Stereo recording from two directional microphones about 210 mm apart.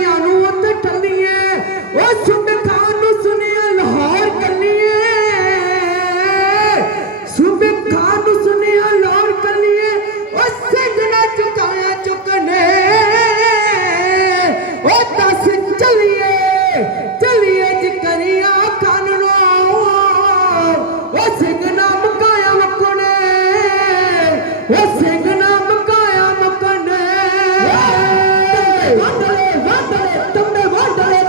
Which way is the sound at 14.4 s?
60° right (ahead or behind).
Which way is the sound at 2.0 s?
50° right (ahead or behind).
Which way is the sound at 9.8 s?
45° right (ahead or behind).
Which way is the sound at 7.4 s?
45° right (ahead or behind).